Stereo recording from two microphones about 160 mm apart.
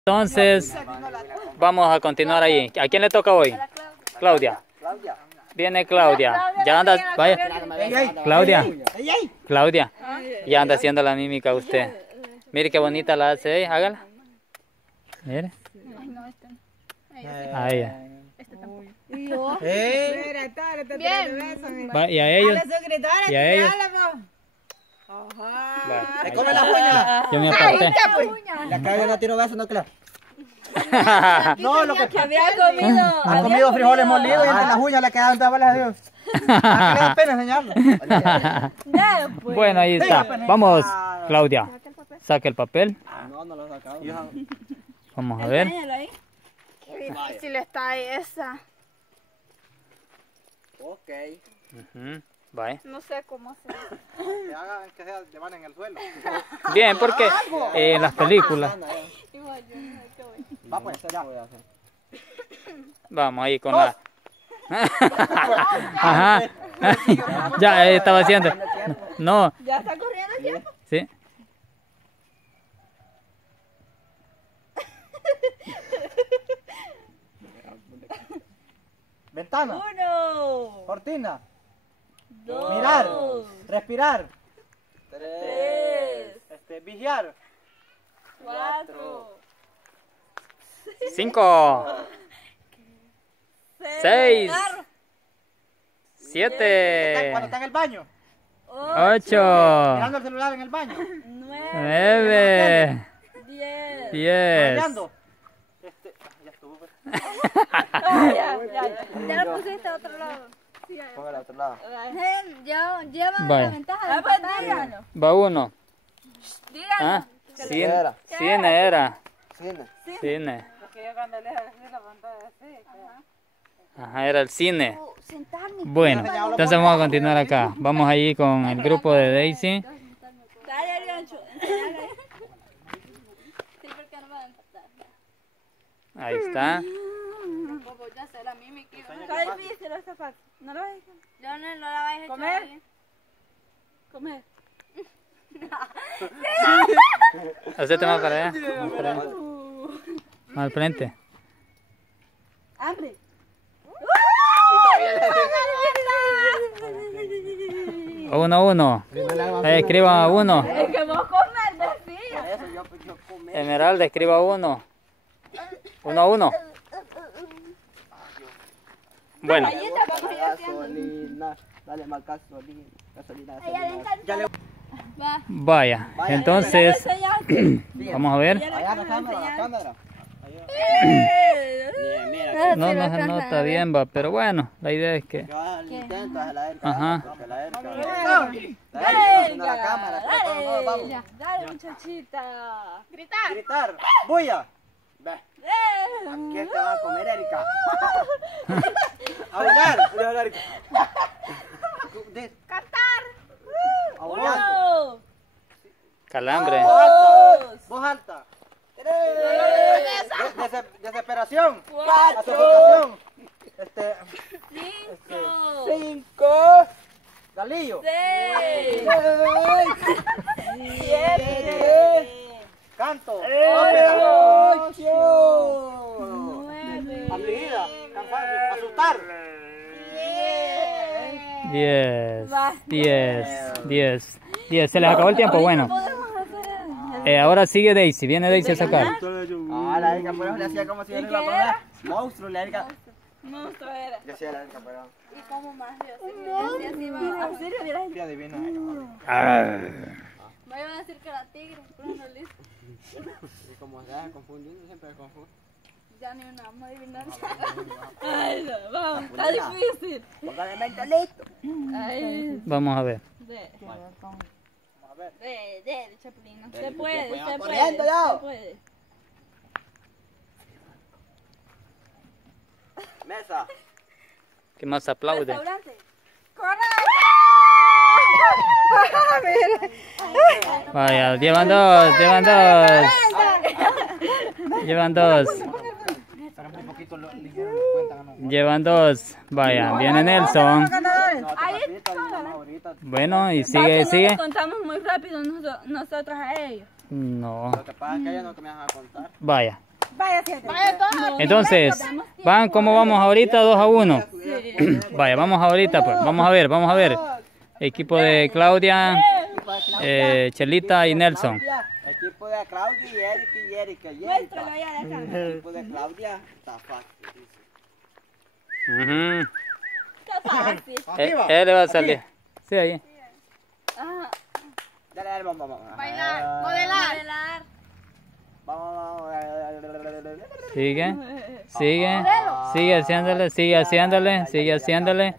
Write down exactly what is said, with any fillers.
Entonces, vamos a continuar ahí. ¿A quién le toca hoy? Claudia. Viene Claudia. Ya anda, vaya. Claudia. Claudia. Ya anda haciendo la mímica usted. Mire qué bonita la hace, ¿eh? Hágala. Mire. Ahí. Bien. Y a ellos. Y a ellos. ¿Le come la uña? Yo me aparté. La Claudia no tiró besos, no, Claudia. No, lo que, que había comido. Ha comido frijoles molidos y entre las uñas le quedaron todas balas de Dios. ¿A qué le da pena enseñarlo? Bueno, ahí está. Vamos, Claudia. Saque el papel. No, no lo he sacado. Vamos a ver. Qué difícil está esa. Ok. Uh-huh. Bye. No sé cómo hacer. Que hagan que sea de van en el suelo. Bien, porque eh, en las películas. Vamos ahí con la. Ajá. Ya eh, estaba haciendo. No. ¿Ya está corriendo el tiempo? Sí. Ventana. Uno. Cortina. Dos. Mirar. Respirar. Tres. Este, vigiar. Cuatro. Cinco. Seis. Siete. Cuando está en el baño. Ocho. Mirando el celular en el baño. Nueve. Diez. Diez. Bailando. Este, ya estuvo. Oh, ya, ya, ya lo pusiste a otro lado. Sí, póngale a otro lado. Ya llevan la ventaja de pantalla. Va uno. Díganlo. ¿Ah? Cine era. Cine era. Cine. Cine. Porque yo cuando le agarré la pantalla así. Ajá, era el cine. Bueno, entonces vamos a continuar acá. Vamos allí con el grupo de Daisy. Dale, Ariancho. Ahí está. Ya sé la mímica. Está difícil esta parte. No la vais a dejar. Yo no, no la vais a comer. Comer. Usted te va para allá. Al frente. Hambre. Uno, uno. Eh, escriba uno. Es que vos comer, decía. Esmeralda, escriba uno. Uno a uno. Bueno. Gasolina, dale más gasolina, gasolina, gasolina. Vaya, entonces vamos a ver. No, no se nota bien, va, pero bueno, la idea es que. Ajá. Dale, dale, muchachita. Gritar. Gritar. Bulla. ¿Qué te vas a comer, Erika? A bailar. A bailar, Erika. Cantar. Uno. Calambre. Voz alta. Voz alta. Tres. Des desesperación. Cuatro. Este. Cinco. Cinco. Galillo. Seis. Siete. Canto. Ocho. Nueve. Afligida. Asustar. Diez. Diez. Diez. Diez. Se les acabó el tiempo. Bueno. Eh, ahora sigue Daisy. Viene Daisy a sacar. Ah, la Erika pues le hacía como si era la primera. Monstruo, la Erika. Monstruo era. Yo hacía la Erika, pero. ¿Y cómo más? Yo sé que ¿en serio era el adivino? Me iban a decir que era tigre, pero no listo. Y como estaba confundiendo, siempre me confundo. Ya ni una vamos a adivinar. Ay, no, vamos, está difícil. Listo. Vamos a ver. De, de, de Chapulín. Se puede, se puede, se puede. Mesa. ¿Qué más aplaude? Restaurante. Vaya, llevan dos, llevan dos. Llevan dos. Llevan dos. Vaya, viene Nelson. Bueno, y sigue, sigue. Contamos muy rápido nosotros a ellos. No. Lo que pasa es que ellos no me van a contar. Vaya. Entonces, van como vamos ahorita, dos a uno. Vaya, vamos ahorita, pues. Vamos a ver, vamos a ver. Equipo de Claudia, eh, Chelita y Nelson. Equipo de Claudia y Erika y Erika y Erika. Equipo de Claudia está fácil. Uh-huh. Está fácil. Eh, él le va a salir. Sí, ahí. Ajá. Dale, dale, vamos, vamos. Bailar, modelar. Vamos, sigue, sigue, sigue haciéndole, sigue haciéndole, sigue haciéndole.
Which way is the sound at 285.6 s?
5° left (ahead or behind).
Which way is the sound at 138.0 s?
15° left (ahead or behind).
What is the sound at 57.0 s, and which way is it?
Speech, 5° left (ahead or behind).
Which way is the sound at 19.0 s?
60° right (ahead or behind).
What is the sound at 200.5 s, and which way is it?
Snicker, 25° right (ahead or behind).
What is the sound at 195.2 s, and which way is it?
Speech, 30° right (ahead or behind).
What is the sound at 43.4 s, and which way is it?
Speech, 35° right (ahead or behind).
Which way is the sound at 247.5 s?
15° right (ahead or behind).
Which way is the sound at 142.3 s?
10° right (ahead or behind).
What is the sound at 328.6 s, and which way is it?
Speech, 15° right (ahead or behind).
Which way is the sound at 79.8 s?
50° right (ahead or behind).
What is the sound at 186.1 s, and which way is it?
Speech, 20° right (ahead or behind).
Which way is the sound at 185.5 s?
40° right (ahead or behind).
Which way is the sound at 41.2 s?
15° left (ahead or behind).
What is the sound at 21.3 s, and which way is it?
Speech, 60° right (ahead or behind).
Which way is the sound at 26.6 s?
55° right (ahead or behind).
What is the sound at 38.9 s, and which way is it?
Speech, 20° right (ahead or behind).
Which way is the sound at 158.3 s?
10° left (ahead or behind).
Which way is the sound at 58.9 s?
30° right (ahead or behind).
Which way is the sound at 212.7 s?
20° right (ahead or behind).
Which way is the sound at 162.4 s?
15° right (ahead or behind).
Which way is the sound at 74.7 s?
50° right (ahead or behind).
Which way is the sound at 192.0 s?
20° right (ahead or behind).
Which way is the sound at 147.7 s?
5° left (ahead or behind).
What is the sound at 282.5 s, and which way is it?
Speech, 10° left (ahead or behind).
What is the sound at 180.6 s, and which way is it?
Speech, 10° left (ahead or behind).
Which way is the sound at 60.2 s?
25° right (ahead or behind).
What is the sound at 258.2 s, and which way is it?
Speech, 35° right (ahead or behind).